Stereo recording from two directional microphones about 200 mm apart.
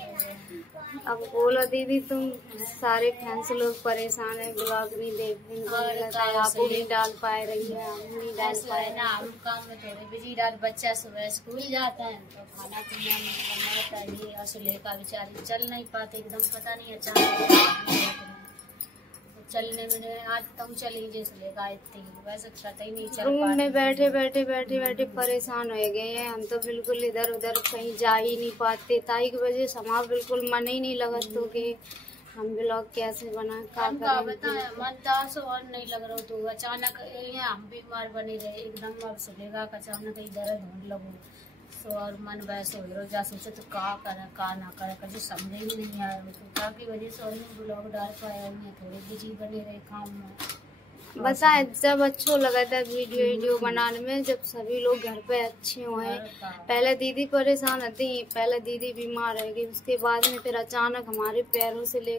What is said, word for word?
अब बोलो दीदी तुम सारे फैंस लोग परेशान है, ब्लॉग नहीं देखने को मिलता है, आप नहीं डाल पाए रही है, हम नहीं डाल पाए ना, हम काम में थोड़े बिजी रात, बच्चा सुबह स्कूल जाता है तो खाना पीना बनाता है और सुलेह का बेचारी चल नहीं पाते, एकदम पता नहीं अचानक चलने में आज तुम चली जैसे इतनी वैसे पता ही नहीं चल रूम में बैठे बैठे बैठे बैठे परेशान हो गए हैं हम तो, बिल्कुल इधर उधर कहीं जा ही नहीं पाते, ताई की वजह से हमारा बिल्कुल मन ही नहीं लगा तो कि हम ब्लॉग कैसे बना का बताए, मन दास और नहीं लग रहा तो अचानक हम बीमार बने रहे एकदम, अब सुलेगा अचानक इधर ढूंढ लगो तो और मन वैसे हो रहा जा सोचे तो का करे का ना करे कभी समझ ही नहीं आया, तो की वजह से और ब्लॉग डाल पाया हूँ, थोड़े बिजी बने रहे काम में। बताए जब अच्छा लगा था वीडियो वीडियो बनाने में, जब सभी लोग घर पे अच्छे हुए, पहले दीदी परेशान थी, पहले दीदी बीमार रह गई, उसके बाद में फिर अचानक हमारे पैरों से ले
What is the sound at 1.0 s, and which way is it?
A child's voice, 10° left (ahead or behind).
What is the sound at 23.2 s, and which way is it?
A woman's voice, 5° left (ahead or behind).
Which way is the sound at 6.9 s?
10° left (ahead or behind).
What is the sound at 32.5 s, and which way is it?
A woman's voice, 5° left (ahead or behind).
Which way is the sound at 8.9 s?
20° right (ahead or behind).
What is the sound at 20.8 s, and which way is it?
A woman's voice, 15° right (ahead or behind).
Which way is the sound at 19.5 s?
15° right (ahead or behind).